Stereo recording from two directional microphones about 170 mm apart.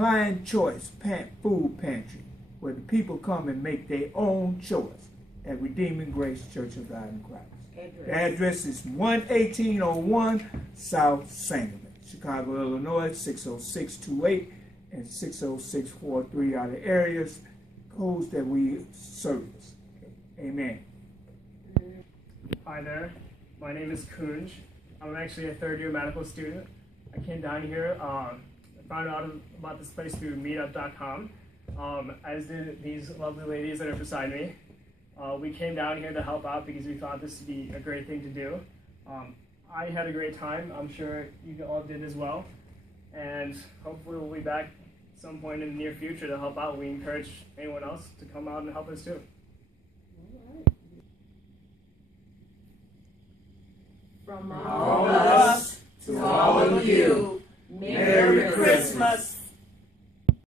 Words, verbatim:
Find Choice Food Pantry, where the people come and make their own choice at Redeeming Grace Church of God in Christ. Address. The address is one eighteen oh one South Sangamon, Chicago, Illinois, six oh six two eight and six oh six four three are the areas, codes that we service. Amen. Hi there. My name is Kunj. I'm actually a third year medical student. I came down here. Um, I found out about this place through meetup dot com, um, as did these lovely ladies that are beside me. Uh, we came down here to help out because we thought this would be a great thing to do. Um, I had a great time. I'm sure you all did as well. And hopefully we'll be back at some point in the near future to help out. We encourage anyone else to come out and help us too. From all of us to all of you, Merry Christmas.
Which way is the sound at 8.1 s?
Centre (ahead or behind).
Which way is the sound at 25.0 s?
Centre (ahead or behind).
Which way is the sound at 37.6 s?
10° right (ahead or behind).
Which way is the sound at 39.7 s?
20° right (ahead or behind).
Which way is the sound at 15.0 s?
Centre (ahead or behind).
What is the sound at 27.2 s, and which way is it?
A man's voice, 5° right (ahead or behind).